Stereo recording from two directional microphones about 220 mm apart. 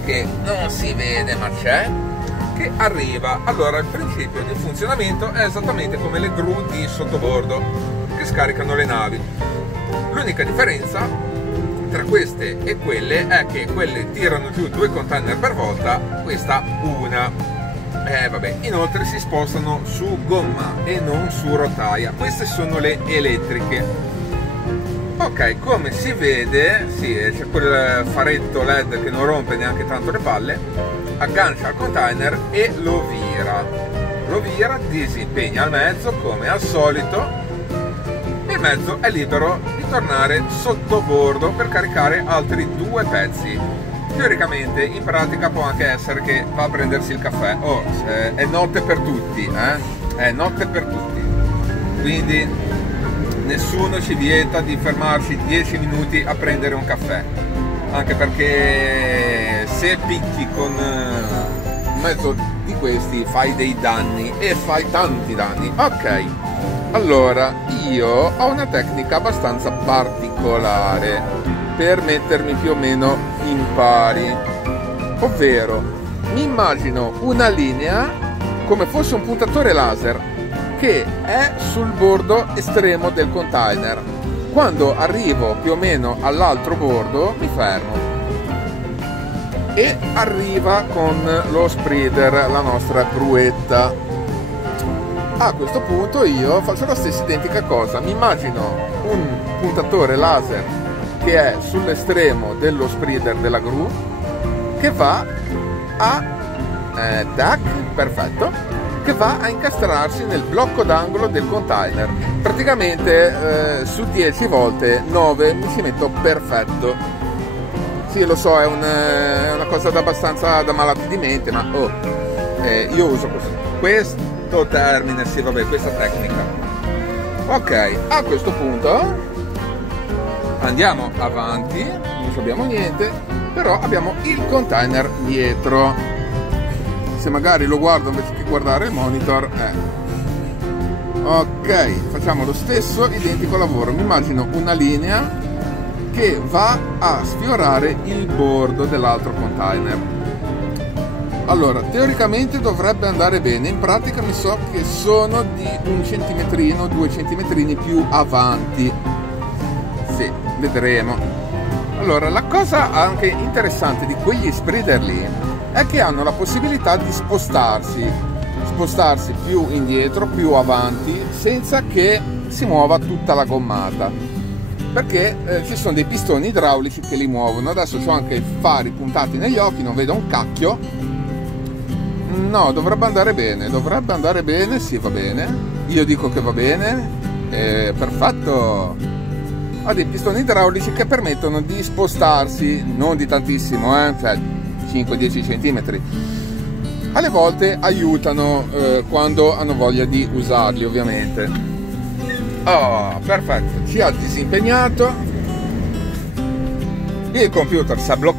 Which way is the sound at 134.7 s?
5° right (ahead or behind).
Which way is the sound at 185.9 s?
15° right (ahead or behind).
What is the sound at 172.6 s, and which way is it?
Speech, 10° right (ahead or behind).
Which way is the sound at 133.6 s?
15° right (ahead or behind).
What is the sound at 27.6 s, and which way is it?
Speech, 5° left (ahead or behind).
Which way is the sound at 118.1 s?
15° right (ahead or behind).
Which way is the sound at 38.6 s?
5° left (ahead or behind).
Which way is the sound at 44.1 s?
Centre (ahead or behind).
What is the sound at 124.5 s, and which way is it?
Speech, 20° left (ahead or behind).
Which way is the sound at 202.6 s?
5° right (ahead or behind).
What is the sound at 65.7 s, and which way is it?
Speech, 5° right (ahead or behind).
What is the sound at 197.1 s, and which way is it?
Speech, 15° right (ahead or behind).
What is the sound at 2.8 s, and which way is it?
Speech, centre (ahead or behind).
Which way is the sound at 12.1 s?
Centre (ahead or behind).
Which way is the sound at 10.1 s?
Centre (ahead or behind).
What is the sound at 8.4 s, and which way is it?
Speech, centre (ahead or behind).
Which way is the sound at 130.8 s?
Centre (ahead or behind).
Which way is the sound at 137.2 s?
15° right (ahead or behind).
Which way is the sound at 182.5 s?
15° right (ahead or behind).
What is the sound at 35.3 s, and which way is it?
Speech, centre (ahead or behind).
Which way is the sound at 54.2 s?
Centre (ahead or behind).